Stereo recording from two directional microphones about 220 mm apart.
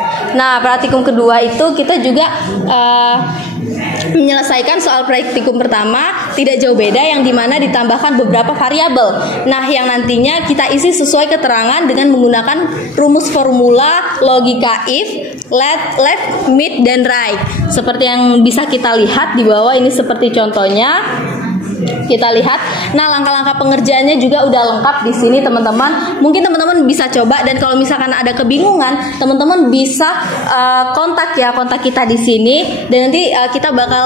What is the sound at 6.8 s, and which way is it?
A woman's voice, 30° left (ahead or behind).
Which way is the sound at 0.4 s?
Centre (ahead or behind).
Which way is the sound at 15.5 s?
35° left (ahead or behind).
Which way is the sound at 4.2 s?
45° left (ahead or behind).